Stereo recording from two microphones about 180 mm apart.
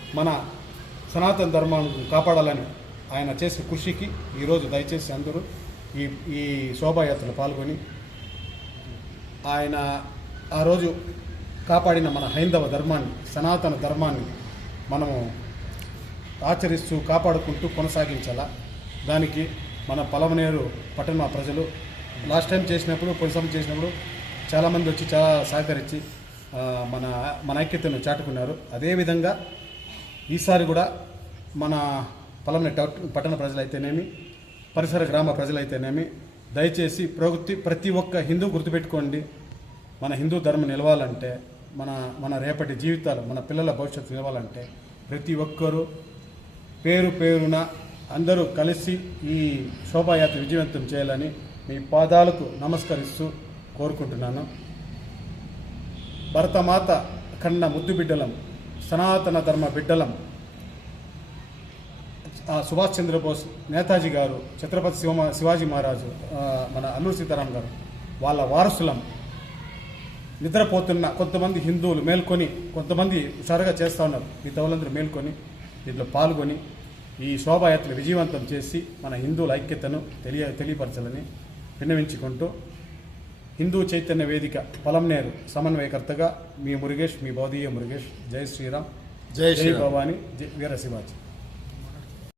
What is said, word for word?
మన సనాతన ధర్మాన్ని కాపాడాలని ఆయన చేసే కృషికి ఈరోజు దయచేసి అందరూ ఈ ఈ శోభాయాత్రలో పాల్గొని ఆయన ఆ రోజు కాపాడిన మన హైందవ ధర్మాన్ని, సనాతన ధర్మాన్ని మనము ఆచరిస్తూ కాపాడుకుంటూ కొనసాగించాలా. దానికి మన పలమనేరు పట్టణ ప్రజలు లాస్ట్ టైం చేసినప్పుడు పొలిసం చేసినప్పుడు చాలామంది వచ్చి చాలా సహకరించి మన మన ఐక్యతను చాటుకున్నారు. అదేవిధంగా ఈసారి కూడా మన పలమనేరు పట్టణ ప్రజలైతేనేమి, పరిసర గ్రామ ప్రజలైతేనేమి దయచేసి ప్రతి ప్రతి ఒక్క హిందూ గుర్తుపెట్టుకోండి, మన హిందూ ధర్మం నిలవాలంటే, మన మన రేపటి జీవితాలు, మన పిల్లల భవిష్యత్తు నిలవాలంటే ప్రతి ఒక్కరూ పేరు పేరున అందరూ కలిసి ఈ శోభాయాత్ర విజయవంతం చేయాలని మీ పాదాలకు నమస్కరిస్తూ కోరుకుంటున్నాను. భరతమాత కన్న ముద్దు బిడ్డలం, సనాతన ధర్మ బిడ్డలం. సుభాష్ చంద్రబోస్, నేతాజీ గారు, ఛత్రపతి శివ శివాజీ మహారాజు, మన అల్లూరి సీతారాం గారు, వాళ్ళ వారసులం. నిద్రపోతున్న కొంతమంది హిందువులు మేల్కొని, కొంతమంది హుషారుగా చేస్తూ ఉన్నారు. మిగతా వాళ్ళందరూ మేల్కొని దీంట్లో పాల్గొని ఈ శోభాయాత్ర విజయవంతం చేసి మన హిందువుల ఐక్యతను తెలియ తెలియపరచాలని విన్నవించుకుంటూ, హిందూ చైతన్య వేదిక పలమనేరు సమన్వయకర్తగా మీ మురుగేష్, మీ బౌదీయ మురుగేష్. జై శ్రీరామ్, జై శ్రీ భవానీ, జై వీర శివాజీ.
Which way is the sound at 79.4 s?
15° left (ahead or behind).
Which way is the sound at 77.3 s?
15° left (ahead or behind).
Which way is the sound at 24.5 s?
10° left (ahead or behind).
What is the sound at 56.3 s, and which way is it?
A man's voice, 15° left (ahead or behind).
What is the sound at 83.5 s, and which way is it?
A man's voice, 15° left (ahead or behind).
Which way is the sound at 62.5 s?
15° left (ahead or behind).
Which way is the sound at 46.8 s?
10° left (ahead or behind).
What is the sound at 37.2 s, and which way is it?
A man's voice, 15° left (ahead or behind).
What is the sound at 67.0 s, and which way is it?
A man's voice, 15° left (ahead or behind).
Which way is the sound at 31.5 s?
15° left (ahead or behind).